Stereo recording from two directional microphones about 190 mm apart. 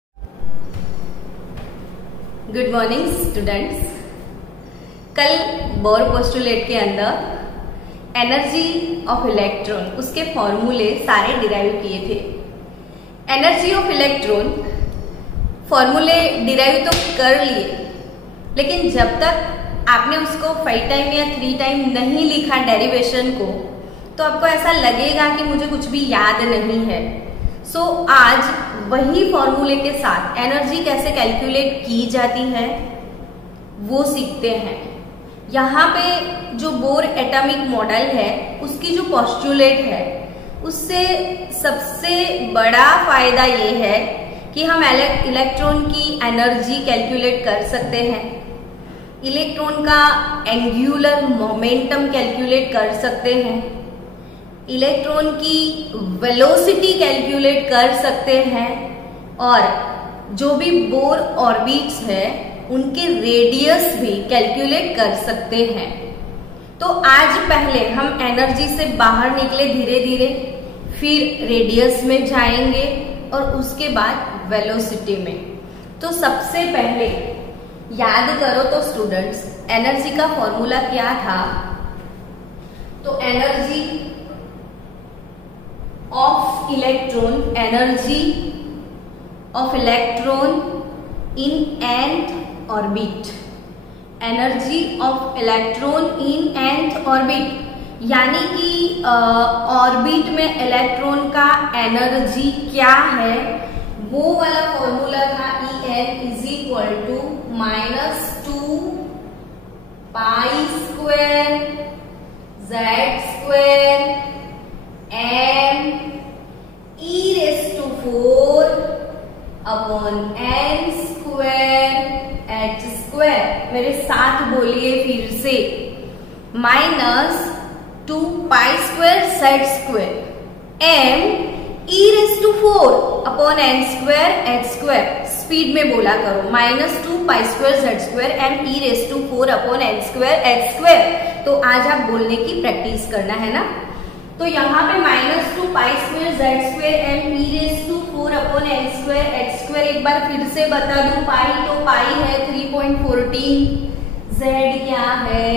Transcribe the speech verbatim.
Good morning students. कल bore postulate के अंदर एनर्जी ऑफ इलेक्ट्रॉन उसके फॉर्मूले सारे डिराइव किए थे। एनर्जी ऑफ इलेक्ट्रॉन फॉर्मूले डिराइव तो कर लिए, लेकिन जब तक आपने उसको फाइव टाइम या थ्री टाइम नहीं लिखा डेरिवेशन को, तो आपको ऐसा लगेगा कि मुझे कुछ भी याद नहीं है। सो so, आज वही फॉर्मूले के साथ एनर्जी कैसे कैलकुलेट की जाती है वो सीखते हैं। यहाँ पे जो बोर एटॉमिक मॉडल है उसकी जो पोस्टुलेट है उससे सबसे बड़ा फायदा ये है कि हम इलेक्ट्रॉन की एनर्जी कैलकुलेट कर सकते हैं, इलेक्ट्रॉन का एंगुलर मोमेंटम कैलकुलेट कर सकते हैं, इलेक्ट्रॉन की वेलोसिटी कैलकुलेट कर सकते हैं, और जो भी बोर ऑर्बिट्स है उनके रेडियस भी कैलकुलेट कर सकते हैं। तो आज पहले हम एनर्जी से बाहर निकले धीरे धीरे, फिर रेडियस में जाएंगे और उसके बाद वेलोसिटी में। तो सबसे पहले याद करो तो स्टूडेंट्स, एनर्जी का फॉर्मूला क्या था? तो energy of electron, energy of electron in nth orbit, energy of electron in nth orbit, यानी कि ऑर्बिट में इलेक्ट्रॉन का एनर्जी क्या है वो वाला फॉर्मूला था। E N is equal to minus two pi square Z square M E raise to four upon N square H square. मेरे साथ बोलिए फिर से, minus two pi square Z square M E raise to four upon N square H square. Speed में बोला करो, minus two pi square Z square M E raise to four upon N square H square. तो आज आप बोलने की practice करना है ना। तो यहाँ पे minus two pi square Z square M E raise to four upon N square H square, एक बार फिर से बता दूं, पाई तो पाई है थ्री पॉइंट फोर्टीन, जेड क्या है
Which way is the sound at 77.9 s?
15° right (ahead or behind).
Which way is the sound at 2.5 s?
Centre (ahead or behind).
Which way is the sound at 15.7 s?
5° right (ahead or behind).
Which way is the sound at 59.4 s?
5° right (ahead or behind).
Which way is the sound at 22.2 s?
Centre (ahead or behind).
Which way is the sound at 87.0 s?
10° left (ahead or behind).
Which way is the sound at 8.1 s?
5° right (ahead or behind).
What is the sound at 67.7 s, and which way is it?
A woman's voice, centre (ahead or behind).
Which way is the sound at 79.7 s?
5° right (ahead or behind).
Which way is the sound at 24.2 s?
Centre (ahead or behind).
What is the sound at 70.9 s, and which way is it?
A woman's voice, 5° right (ahead or behind).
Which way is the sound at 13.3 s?
5° right (ahead or behind).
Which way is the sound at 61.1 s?
5° right (ahead or behind).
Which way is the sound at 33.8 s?
5° right (ahead or behind).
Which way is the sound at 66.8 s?
5° left (ahead or behind).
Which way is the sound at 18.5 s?
5° right (ahead or behind).